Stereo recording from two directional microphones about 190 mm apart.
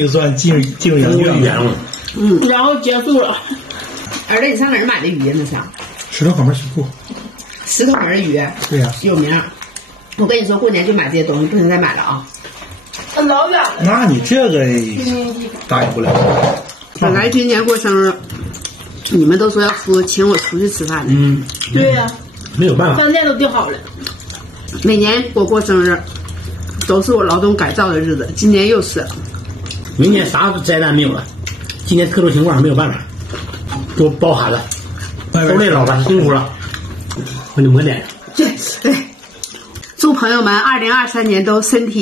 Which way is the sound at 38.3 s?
15° left (ahead or behind).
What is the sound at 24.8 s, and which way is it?
Speech, 5° left (ahead or behind).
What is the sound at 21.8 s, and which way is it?
Speech, 30° left (ahead or behind).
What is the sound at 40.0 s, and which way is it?
Speech, 5° left (ahead or behind).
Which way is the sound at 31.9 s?
25° right (ahead or behind).